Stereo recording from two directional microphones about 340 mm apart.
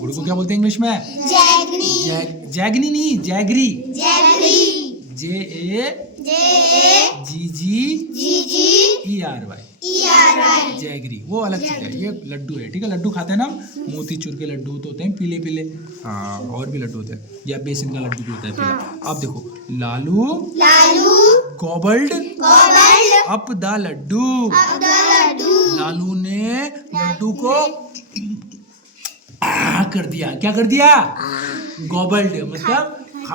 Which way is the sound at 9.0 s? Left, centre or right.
Centre.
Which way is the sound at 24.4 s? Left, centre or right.
Right.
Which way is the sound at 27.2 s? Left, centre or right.
Centre.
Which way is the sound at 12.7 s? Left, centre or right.
Centre.